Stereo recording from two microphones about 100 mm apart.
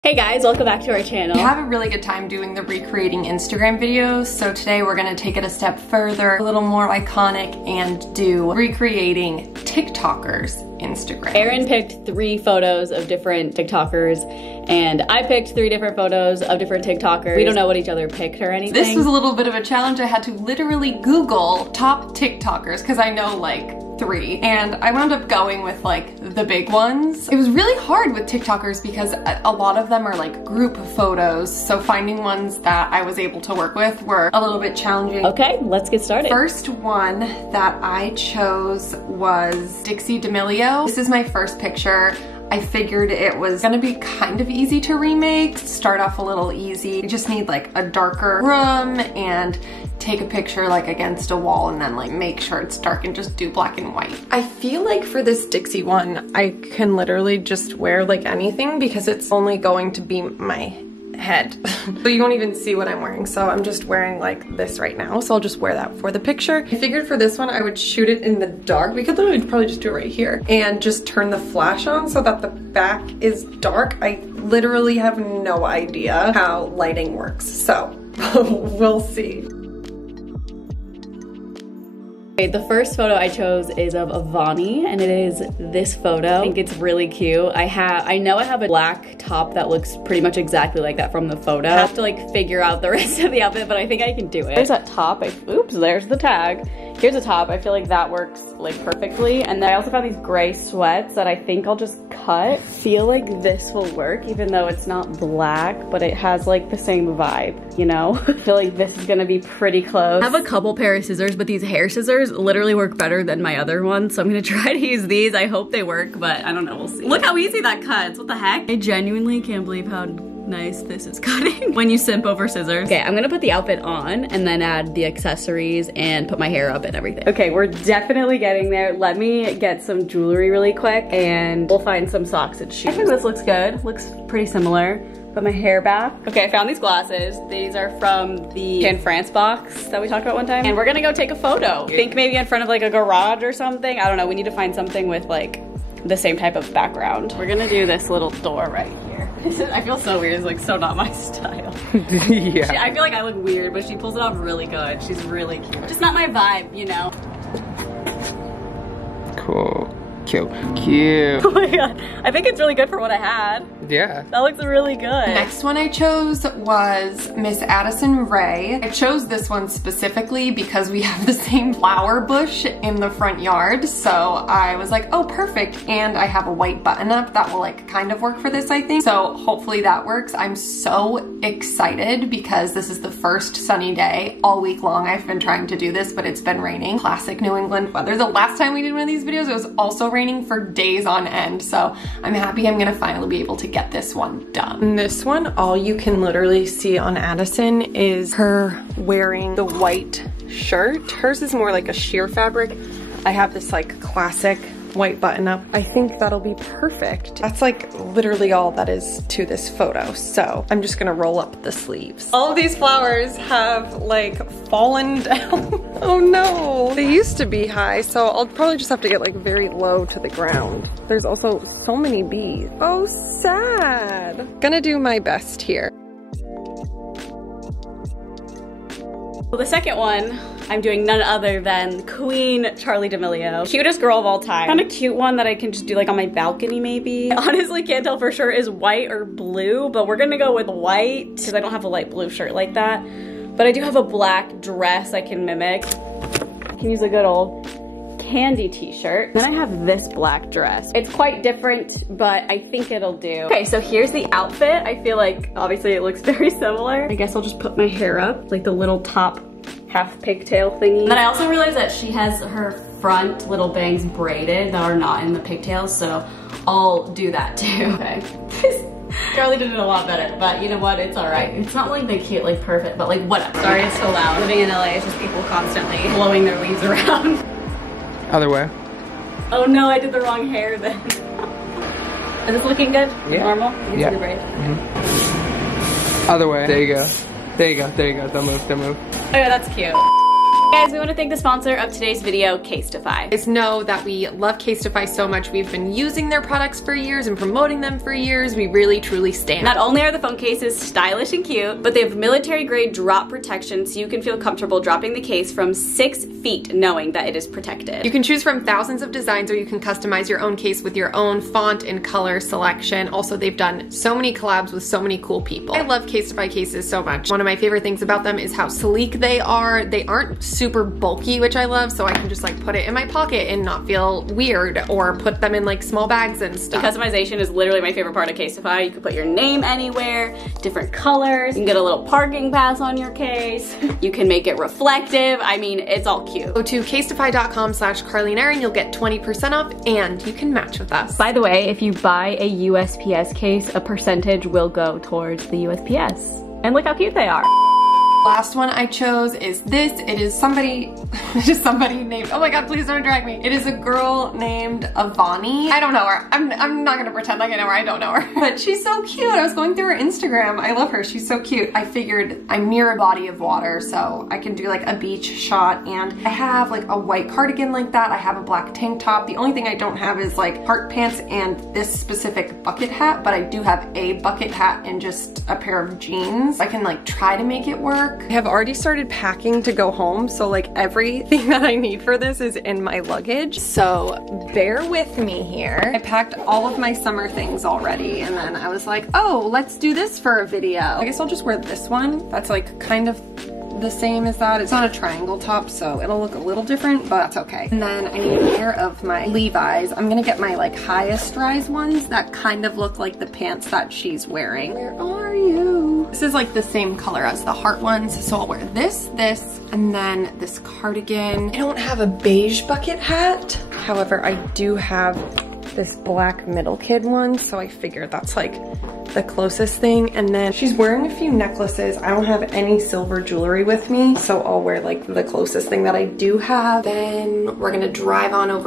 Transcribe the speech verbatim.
Hey guys, welcome back to our channel. We have a really good time doing the recreating Instagram videos, so today we're gonna take it a step further, a little more iconic, and do recreating TikTokers Instagram. Erin picked three photos of different TikTokers, and I picked three different photos of different TikTokers. We don't know what each other picked or anything. This was a little bit of a challenge. I had to literally Google top TikTokers, because I know like three, and I wound up going with like the big ones. It was really hard with TikTokers because a lot of them are like group photos, so finding ones that I was able to work with were a little bit challenging. Okay, let's get started. First one that I chose was Dixie D'Amelio. This is my first picture. I figured it was gonna be kind of easy to remake. Start off a little easy. You just need like a darker room and take a picture like against a wall and then like make sure it's dark and just do black and white. I feel like for this Dixie one, I can literally just wear like anything because it's only going to be my head. So you won't even see what I'm wearing. So I'm just wearing like this right now. So I'll just wear that for the picture. I figured for this one, I would shoot it in the dark. We could literally probably just do it right here and just turn the flash on so that the back is dark. I literally have no idea how lighting works. So we'll see. The first photo I chose is of Avani, and it is this photo. I think it's really cute. I have, I know I have a black top that looks pretty much exactly like that from the photo. I have to like figure out the rest of the outfit, but I think I can do it. There's that top. I, oops, there's the tag. Here's a top. I feel like that works like perfectly. And then I also got these gray sweats that I think I'll just cut. I feel like this will work, even though it's not black, but it has like the same vibe, you know? I feel like this is gonna be pretty close. I have a couple pair of scissors, but these hair scissors literally work better than my other ones, so I'm gonna try to use these. I hope they work, but I don't know, we'll see. Look how easy that cuts, what the heck? I genuinely can't believe how nice this is cutting when you simp over scissors. Okay, I'm gonna put the outfit on and then add the accessories and put my hair up and everything. Okay, we're definitely getting there. Let me get some jewelry really quick and we'll find some socks and shoes. I think this looks good, looks pretty similar. Put my hair back. Okay, I found these glasses. These are from the in France box that we talked about one time. And we're gonna go take a photo. I think maybe in front of like a garage or something. I don't know, we need to find something with like the same type of background. We're gonna do this little door right here. This is, I feel so weird, it's like so not my style. Yeah. She, I feel like I look weird, but she pulls it off really good. She's really cute. Just not my vibe, you know? Cool. Cute. Cute. Oh my god. I think it's really good for what I had. Yeah. That looks really good. Next one I chose was Miss Addison Rae. I chose this one specifically because we have the same flower bush in the front yard. So I was like, oh, perfect. And I have a white button up that will like kind of work for this, I think. So hopefully that works. I'm so excited because this is the first sunny day all week long. I've been trying to do this, but it's been raining. Classic New England weather. The last time we did one of these videos, it was also raining for days on end. So I'm happy I'm gonna finally be able to get this one done. And this one, all you can literally see on Addison is her wearing the white shirt. Hers is more like a sheer fabric. I have this like classic white button up. I think that'll be perfect. That's like literally all that is to this photo. So I'm just gonna roll up the sleeves. All of these flowers have like fallen down. Oh no. They used to be high, so I'll probably just have to get like very low to the ground. There's also so many bees. Oh, sad. Gonna do my best here. Well, the second one, I'm doing none other than Queen Charli D'Amelio. Cutest girl of all time. Kind of cute one that I can just do like on my balcony maybe. Honestly, can't tell for sure is white or blue, but we're gonna go with white because I don't have a light blue shirt like that. But I do have a black dress I can mimic. I can use a good old candy t-shirt. Then I have this black dress. It's quite different, but I think it'll do. Okay, so here's the outfit. I feel like obviously it looks very similar. I guess I'll just put my hair up, like the little top half pigtail thingy. Then I also realized that she has her front little bangs braided that are not in the pigtails, so I'll do that too. Okay. Charli did it a lot better, but you know what? It's alright. It's not like the cute, like perfect, but like whatever. Sorry it's so loud. Living in L A is just people constantly blowing their leaves around. Other way. Oh no, I did the wrong hair then. Is this looking good? Yeah. Normal? You can yeah. see the braid. Mm-hmm. Other way. There you go. There you go. There you go. Don't move. Don't move. Okay, that's cute. Guys, we want to thank the sponsor of today's video, Casetify. Guys know that we love Casetify so much. We've been using their products for years and promoting them for years. We really truly stand. Not only are the phone cases stylish and cute, but they have military grade drop protection so you can feel comfortable dropping the case from six feet knowing that it is protected. You can choose from thousands of designs or you can customize your own case with your own font and color selection. Also, they've done so many collabs with so many cool people. I love Casetify cases so much. One of my favorite things about them is how sleek they are. They aren't super bulky, which I love, so I can just like put it in my pocket and not feel weird, or put them in like small bags and stuff. The customization is literally my favorite part of Casetify. You can put your name anywhere, different colors, you can get a little parking pass on your case, you can make it reflective. I mean, it's all cute. Go to casetify dot com slash Carlinaire and you'll get twenty percent off and you can match with us. By the way, if you buy a U S P S case, a percentage will go towards the U S P S. And look how cute they are. Last one I chose is this. It is somebody, just somebody named, oh my god, please don't drag me. It is a girl named Avani. I don't know her. I'm, I'm not gonna pretend like I know her. I don't know her. But she's so cute. I was going through her Instagram. I love her. She's so cute. I figured I'm near a body of water, so I can do like a beach shot, and I have like a white cardigan like that. I have a black tank top. The only thing I don't have is like heart pants and this specific bucket hat, but I do have a bucket hat and just a pair of jeans. I can like try to make it work. I have already started packing to go home, so like everything that I need for this is in my luggage. So bear with me here. I packed all of my summer things already, and then I was like, oh, let's do this for a video. I guess I'll just wear this one. That's like kind of the same as that. It's not a triangle top, so it'll look a little different, but that's okay. And then I need a pair of my Levi's. I'm gonna get my like highest rise ones that kind of look like the pants that she's wearing. Where are you? This is like the same color as the heart ones, so I'll wear this, this, and then this cardigan. I don't have a beige bucket hat. However, I do have this black middle kid one, so I figured that's like the closest thing. And then she's wearing a few necklaces. I don't have any silver jewelry with me, so I'll wear like the closest thing that I do have. Then we're gonna drive on over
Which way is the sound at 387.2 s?
15° right (ahead or behind).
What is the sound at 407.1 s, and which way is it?
Speech, 5° right (ahead or behind).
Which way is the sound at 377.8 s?
5° left (ahead or behind).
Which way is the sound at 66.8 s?
10° left (ahead or behind).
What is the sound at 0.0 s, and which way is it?
A woman's voice, 15° left (ahead or behind).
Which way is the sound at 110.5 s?
5° left (ahead or behind).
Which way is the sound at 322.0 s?
15° left (ahead or behind).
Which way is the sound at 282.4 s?
15° right (ahead or behind).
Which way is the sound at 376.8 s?
15° left (ahead or behind).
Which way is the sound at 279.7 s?
5° right (ahead or behind).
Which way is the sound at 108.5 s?
30° left (ahead or behind).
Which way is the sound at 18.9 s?
Centre (ahead or behind).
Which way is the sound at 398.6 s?
15° right (ahead or behind).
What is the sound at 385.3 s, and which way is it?
A woman's voice, 20° right (ahead or behind).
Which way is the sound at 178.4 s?
15° left (ahead or behind).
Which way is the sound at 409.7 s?
15° right (ahead or behind).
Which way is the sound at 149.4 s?
20° right (ahead or behind).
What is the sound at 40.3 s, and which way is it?
Speech, 5° left (ahead or behind).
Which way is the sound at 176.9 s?
Centre (ahead or behind).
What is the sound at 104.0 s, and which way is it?
A woman's voice, 25° left (ahead or behind).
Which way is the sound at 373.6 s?
10° left (ahead or behind).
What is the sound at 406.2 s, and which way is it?
Speech, 10° right (ahead or behind).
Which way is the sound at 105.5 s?
5° left (ahead or behind).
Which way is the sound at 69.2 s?
15° right (ahead or behind).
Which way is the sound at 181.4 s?
10° left (ahead or behind).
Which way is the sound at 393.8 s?
10° right (ahead or behind).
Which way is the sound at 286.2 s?
20° left (ahead or behind).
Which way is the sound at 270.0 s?
20° left (ahead or behind).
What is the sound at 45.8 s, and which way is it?
A woman's voice, 15° left (ahead or behind).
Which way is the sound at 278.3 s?
15° left (ahead or behind).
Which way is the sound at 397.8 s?
15° left (ahead or behind).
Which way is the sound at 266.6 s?
15° left (ahead or behind).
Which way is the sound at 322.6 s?
Centre (ahead or behind).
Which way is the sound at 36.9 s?
10° left (ahead or behind).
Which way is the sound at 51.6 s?
10° left (ahead or behind).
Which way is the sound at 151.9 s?
15° left (ahead or behind).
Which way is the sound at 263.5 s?
15° left (ahead or behind).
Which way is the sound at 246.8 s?
20° left (ahead or behind).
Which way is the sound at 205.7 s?
20° right (ahead or behind).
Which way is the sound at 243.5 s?
Centre (ahead or behind).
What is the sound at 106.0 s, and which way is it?
A woman's voice, 20° left (ahead or behind).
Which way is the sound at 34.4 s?
15° left (ahead or behind).